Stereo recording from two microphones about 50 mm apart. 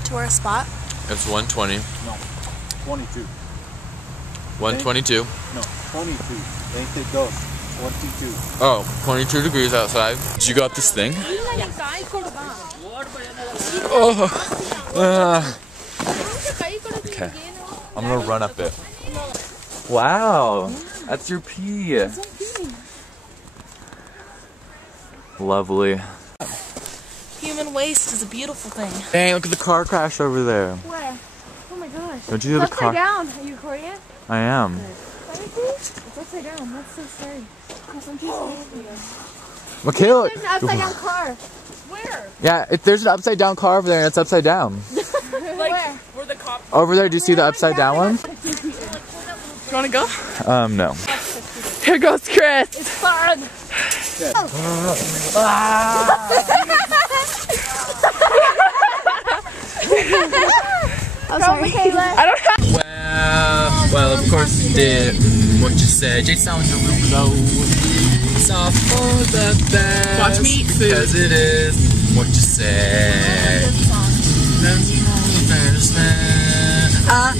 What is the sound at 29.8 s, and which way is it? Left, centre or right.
Speech, left.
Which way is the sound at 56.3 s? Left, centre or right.
Right.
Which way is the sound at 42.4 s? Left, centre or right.
Left.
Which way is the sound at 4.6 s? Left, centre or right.
Centre.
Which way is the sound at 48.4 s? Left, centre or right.
Left.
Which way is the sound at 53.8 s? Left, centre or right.
Centre.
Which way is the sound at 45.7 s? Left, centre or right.
Left.